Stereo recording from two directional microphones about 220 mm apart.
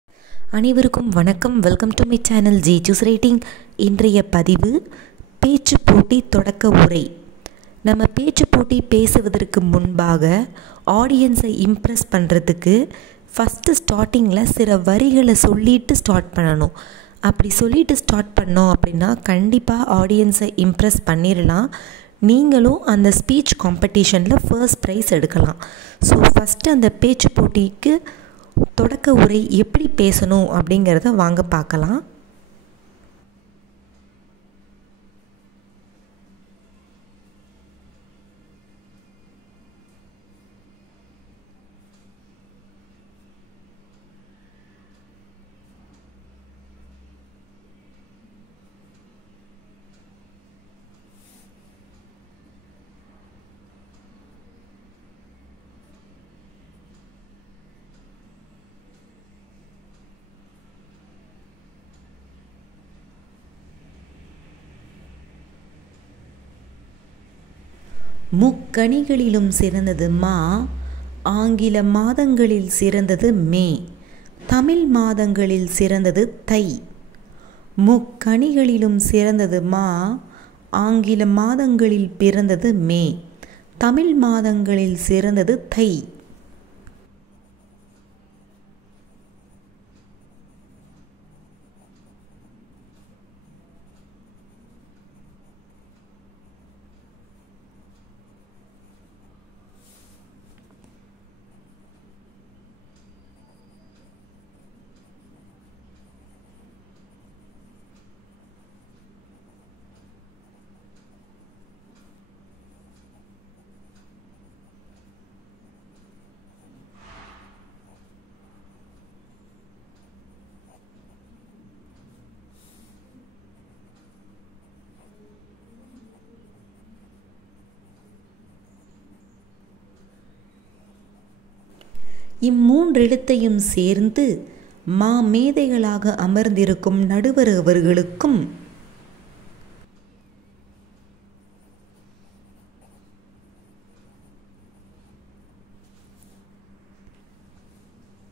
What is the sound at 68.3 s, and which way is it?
A woman's voice, 35° right (ahead or behind).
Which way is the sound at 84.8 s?
40° right (ahead or behind).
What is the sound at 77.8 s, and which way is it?
A woman's voice, 40° right (ahead or behind).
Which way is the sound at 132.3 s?
30° right (ahead or behind).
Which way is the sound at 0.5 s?
45° right (ahead or behind).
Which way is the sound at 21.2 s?
45° right (ahead or behind).